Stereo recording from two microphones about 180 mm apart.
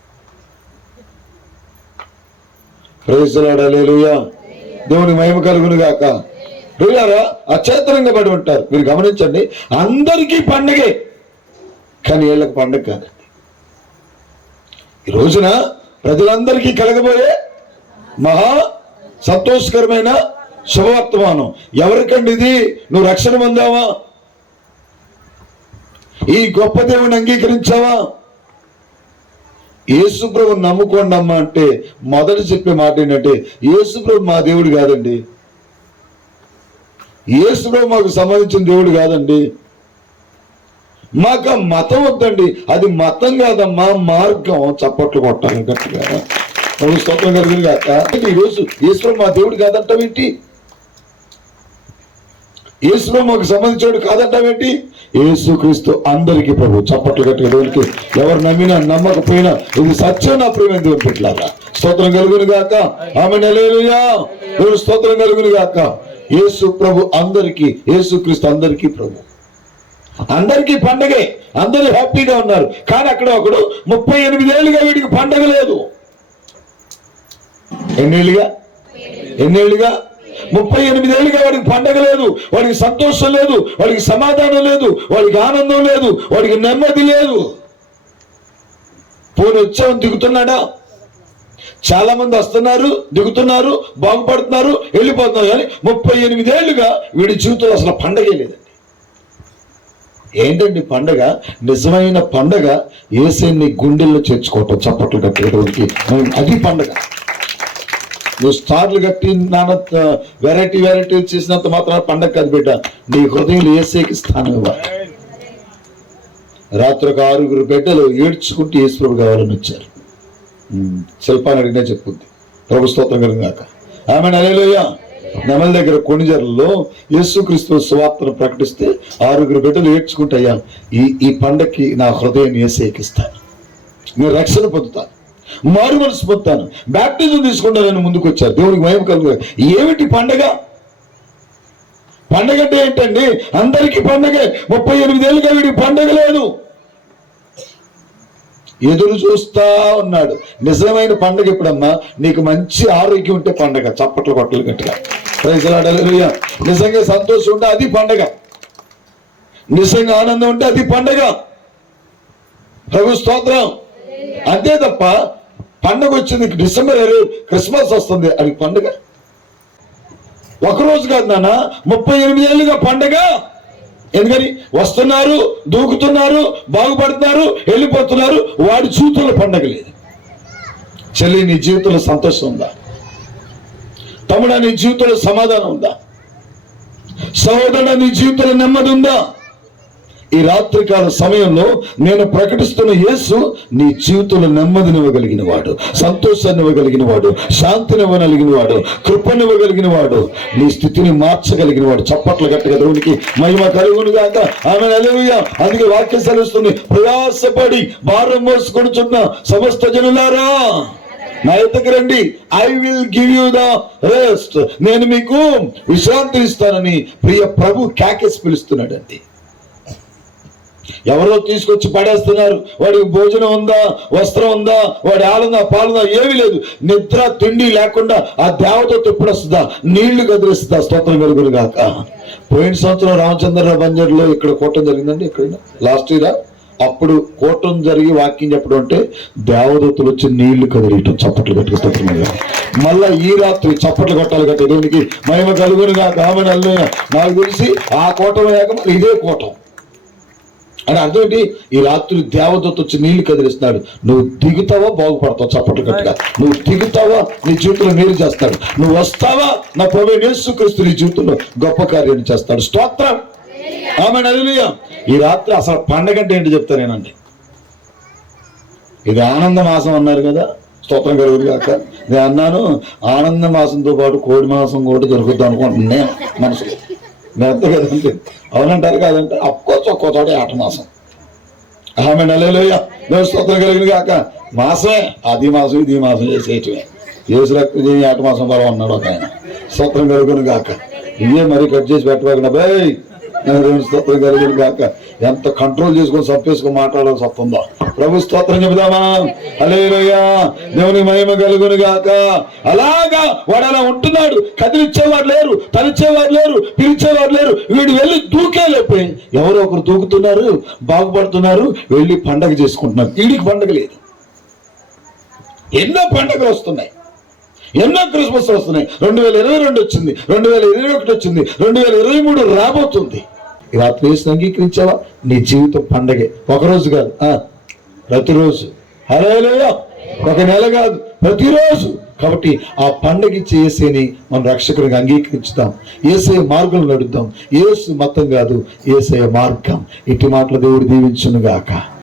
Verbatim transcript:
Praise the lord, హల్లెలూయా. దేవుని మహిమ కలుగును గాక. ప్రియులారా, అచేతనంగా పడి ఉంటారు. మీరు గమనించండి, అందరికీ పండగే, కానీ వీళ్ళకి పండగ కాదండి. ఈ రోజున ప్రజలందరికీ కలగబోయే మహా సంతోషకరమైన శుభవర్తమానం ఎవరికండి ఇది? నువ్వు రక్షణ పొందావా? ఈ గొప్ప దేవుని అంగీకరించావా? యేసుప్రభు నమ్ముకోండి అమ్మా అంటే మొదట చెప్పే మాట ఏంటంటే, యేసుప్రభు మా దేవుడు కాదండి, యేసుప్రభు మాకు సంబంధించిన దేవుడు కాదండి, మాకు మతం వద్దండి, అది మతం కాదమ్మా మార్గం. చప్పట్లు కొట్టాలి గట్టిగా. స్తోత్రం కలిగింది కాక. ఈరోజు యేసుప్రభు మా దేవుడు కాదంటావేంటి? యేసుప్రభు మాకు సంబంధించాడు కాదంటావేంటి? యేసుక్రీస్తు అందరికీ ప్రభు. చప్పట్లు గట్టిగా దేవునికి. ఎవరు నమ్మినా నమ్మకపోయినా ఇది సత్యం నా ప్రియమైన దేవుని పెట్టారా. స్తోత్రం కలుగును గాక. ఆమేన్, హల్లెలూయా. దేవుని స్తోత్రం కలుగును గాక. యేసు ప్రభు అందరికీ, యేసుక్రీస్తు అందరికీ ప్రభు. అందరికీ పండగే, అందరూ హ్యాపీగా ఉన్నారు. కానీ అక్కడ ఒకడు ముప్పై ఎనిమిది ఏళ్ళుగా వీడికి పండగ లేదు. ఎన్నేళ్ళుగా ఎన్నేళ్ళుగా ముప్పై ఎనిమిది ఏళ్ళుగా వాడికి పండగ లేదు, వాడికి సంతోషం లేదు, వాడికి సమాధానం లేదు, వాడికి ఆనందం లేదు, వాడికి నెమ్మది లేదు. పోనీ ఉత్సవం దిగుతున్నాడా? చాలా మంది వస్తున్నారు, దిగుతున్నారు, బాగుపడుతున్నారు, వెళ్ళిపోతున్నారు. కానీ ముప్పై ఎనిమిది ఏళ్ళుగా వీడి జీవితంలో అసలు పండగే లేదండి. ఏంటండి పండగ? నిజమైన పండగ యేసుని గుండెల్లో చేర్చుకోవటం. చప్పట్లు కట్టేటోడికి అది పండగ. నువ్వు స్టార్లు కట్టి నాన్న వెరైటీ వెరైటీ చేసినంత మాత్రం పండగ కాదు బిడ్డ. నీ హృదయంలో యేసుకి స్థానం ఇవ్వాలి. రాత్రి ఒక ఆరుగురు బిడ్డలు ఏడ్చుకుంటూ యేసు ప్రభు కావాలని వచ్చారు. శిల్పాన్ని అడిగినా చెప్పుద్ది. ప్రభు స్తోత్రం కలిగాక. ఆమేన్, హల్లెలూయా. నెమల దగ్గర కొణిజర్లలో యేసుక్రీస్తు సువార్తను ప్రకటిస్తే ఆరుగురు బిడ్డలు ఏడ్చుకుంటాయా, ఈ ఈ పండగకి నా హృదయాన్ని యేసుకి ఇస్తాను, నేను రక్షణ పొందుతాను, మారు మనసు పొందుతాను, బ్యాప్టిజం తీసుకుంటానని ముందుకు వచ్చారు. దేవునికి మహిమ కలుగు. ఏమిటి పండగ? పండగ అంటే ఏంటండి? అందరికీ పండగే. ముప్పై ఎనిమిది ఏళ్ళుగా వీడికి పండగ లేదు. ఎదురు చూస్తా ఉన్నాడు. నిజమైన పండగ ఎప్పుడమ్మా? నీకు మంచి ఆరోగ్యం ఉంటే పండగ. చప్పట్లు కొట్టలు గట్టిగా. ప్రైజ్ ది లార్డ్, హల్లెలూయా. నిజంగా సంతోషం ఉంటే అది పండగ, నిజంగా ఆనందం ఉంటే అది పండగ. ప్రభు స్తోత్రం. అంతే తప్ప పండగ వచ్చింది డిసెంబర్ ఇరవై క్రిస్మస్ వస్తుంది అది పండగ ఒకరోజు కాదు నాన్న, ముప్పై ఎనిమిది ఏళ్ళుగా పండగ. ఎందుకని? వస్తున్నారు, దూకుతున్నారు, బాగుపడుతున్నారు, వెళ్ళిపోతున్నారు. వాడి జీవితంలో పండగ లేదు. చెల్లి, నీ జీవితంలో సంతోషం ఉందా? తమ్ముడా, నీ జీవితంలో సమాధానం ఉందా? సహోదరుడా, నీ జీవితంలో నెమ్మది ఉందా? ఈ రాత్రికాల సమయంలో నేను ప్రకటిస్తున్న యేసు నీ జీవితంలో నెమ్మదినివ్వగలిగిన వాడు, సంతోషాన్ని ఇవ్వగలిగిన వాడు, శాంతినివ్వగలిగిన వాడు, కృపనివ్వగలిగిన వాడు, నీ స్థితిని మార్చగలిగిన వాడు. చప్పట్లు గట్టిగా దేవునికి మహిమ కలుగును గాక. ఆమేన్, హల్లెలూయా. అందుకే వాక్యం సెలవిస్తుంది, ప్రయాసపడి భారం మోసుకొనుచున్న సమస్త జనులారా నా యొద్దకు రండి, I will give you the rest, నేను మీకు విశ్రాంతి ఇస్తానని ప్రియ ప్రభు కేకేసి పిలుస్తున్నాడండి. ఎవరో తీసుకొచ్చి పడేస్తున్నారు, వాడికి భోజనం ఉందా, వస్త్రం ఉందా, వాడి ఆలుందా, పాలుందా, ఏమీ లేదు, నిద్ర తిండి లేకుండా ఆ దేవతతో ఎప్పుడు వస్తుందా, నీళ్లు గదిలిస్తుందా. స్తోత్రం కలుగును గాక. పోయిన సంవత్సరం రామచంద్రరావు బంజర్లో ఇక్కడ కూటం జరిగిందండి, ఎక్కడైనా లాస్ట్ ఇయర్. అప్పుడు కూటం జరిగి వాక్యం చెప్పడం అంటే దేవదూతలు వచ్చి నీళ్లు కదిలియటం. చప్పట్లు కట్టుకుంటున్నారు. మళ్ళా ఈ రాత్రి చప్పట్లు కొట్టాలి కదా దేవునికి మహిమ కలుగును గాక. ఆమేన్, హల్లెలూయా. నాకు తెలిసి ఆ కూటం లేక ఇదే కూటం అని అర్థం ఏంటి? ఈ రాత్రి దేవదూత వచ్చి నీళ్లు కదిలిస్తున్నాడు. నువ్వు దిగుతావా, బాగుపడతావు. చప్పట్లు గట్టిగా. నువ్వు దిగుతావా, నీ జీవితంలో మేలు చేస్తాడు. నువ్వు వస్తావా, నా ప్రభువైన యేసుక్రీస్తు నీ జీవితంలో గొప్ప కార్యాన్ని చేస్తాడు. స్తోత్రం. ఆమేన్, హల్లెలూయా. ఈ రాత్రి అసలు పండగ అంటే ఏంటి చెప్తానేనండి. ఇది ఆనంద మాసం అన్నారు కదా, స్తోత్రం కలుగును గాక. నేను అన్నాను ఆనంద మాసంతో పాటు కోడి మాసం కూడా జరుగుద్దాం అనుకుంటున్నాను నేను మనసులో. నేను అంతే కదండి, అవునంటారు కాదంటే అఫ్కోర్స్ ఒక్కో చోట ఆట మాసం. ఆమేన్, హల్లెలూయా. స్తోత్రం కలుగును గాక. మాసమే, అది మాసం ఇది మాసం చేసేయటమే. యేసు రక్తం ఆట మాసం బలం అన్నాడు ఒక ఆయన. స్తోత్రం కలుగును గాక. ఇవే మరి కట్ చేసి పెట్టకుండా బాయ్ స్తోత్రం కలుగును గాక. ఎంత కంట్రోల్ చేసుకొని సప్పేసుకొని మాట్లాడాల్సి వస్తుందో. ప్రభు స్తోత్రం చెబుదామా. హల్లెలూయా. దేవుని మహిమ కలుగును గాక. అలాగా వాడు అలా ఉంటున్నాడు. కదిలిచ్చేవారు లేరు, తలిచేవారు లేరు, పిలిచేవారు లేరు. వీడు వెళ్ళి దూకేలేపోయి ఎవరో ఒకరు దూకుతున్నారు, బాగుపడుతున్నారు, వెళ్ళి పండగ చేసుకుంటున్నారు. వీడికి పండగ లేదు. ఎన్నో పండగలు వస్తున్నాయి, ఎన్నో క్రిస్మస్ వస్తున్నాయి. రెండు వేల ఇరవై రెండు వచ్చింది, రెండు వేల ఇరవై ఒకటి వచ్చింది, రెండు వేల ఇరవై మూడు రాబోతుంది. రాత్రి వేసి అంగీకరించావా, నీ జీవితం పండగే. ఒకరోజు కాదు, ప్రతిరోజు. హల్లెలూయా. ఒక నెల కాదు, ప్రతిరోజు. కాబట్టి ఆ పండగ చేసేని మనం రక్షకుడిగా అంగీకరించుతాం. యేసయ్య మార్గం నడుద్దాం. యేసు మతం కాదు, యేసయ్య మార్గం. ఇటు మాటలు దేవుడు దీవించును గాక.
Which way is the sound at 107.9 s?
55° right (ahead or behind).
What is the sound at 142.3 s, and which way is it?
A man's voice, 35° right (ahead or behind).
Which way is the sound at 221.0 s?
35° right (ahead or behind).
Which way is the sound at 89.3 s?
40° right (ahead or behind).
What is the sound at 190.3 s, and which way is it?
A man's voice, 35° right (ahead or behind).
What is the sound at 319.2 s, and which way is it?
A man's voice, 35° right (ahead or behind).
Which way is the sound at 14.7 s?
35° right (ahead or behind).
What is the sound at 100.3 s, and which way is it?
A man's voice, 40° right (ahead or behind).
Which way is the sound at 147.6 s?
40° right (ahead or behind).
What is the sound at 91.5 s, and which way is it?
A man's voice, 40° right (ahead or behind).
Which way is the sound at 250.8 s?
35° right (ahead or behind).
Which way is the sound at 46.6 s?
50° right (ahead or behind).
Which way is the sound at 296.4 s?
40° right (ahead or behind).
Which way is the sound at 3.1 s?
35° right (ahead or behind).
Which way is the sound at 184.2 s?
40° right (ahead or behind).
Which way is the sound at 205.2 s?
40° right (ahead or behind).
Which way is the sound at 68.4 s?
40° right (ahead or behind).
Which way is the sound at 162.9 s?
40° right (ahead or behind).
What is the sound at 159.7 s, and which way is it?
A man's voice, 35° right (ahead or behind).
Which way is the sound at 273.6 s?
35° right (ahead or behind).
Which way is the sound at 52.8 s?
35° right (ahead or behind).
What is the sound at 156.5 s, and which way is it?
A man's voice, 40° right (ahead or behind).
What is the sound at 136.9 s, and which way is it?
A man's voice, 40° right (ahead or behind).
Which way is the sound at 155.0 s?
50° right (ahead or behind).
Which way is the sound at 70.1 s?
35° right (ahead or behind).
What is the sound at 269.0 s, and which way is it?
A man's voice, 40° right (ahead or behind).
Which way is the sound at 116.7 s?
35° right (ahead or behind).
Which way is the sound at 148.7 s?
35° right (ahead or behind).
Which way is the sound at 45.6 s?
40° right (ahead or behind).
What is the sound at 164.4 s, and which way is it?
A man's voice, 40° right (ahead or behind).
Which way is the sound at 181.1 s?
35° right (ahead or behind).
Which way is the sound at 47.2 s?
40° right (ahead or behind).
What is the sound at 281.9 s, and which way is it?
A man's voice, 35° right (ahead or behind).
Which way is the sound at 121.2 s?
40° right (ahead or behind).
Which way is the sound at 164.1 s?
55° right (ahead or behind).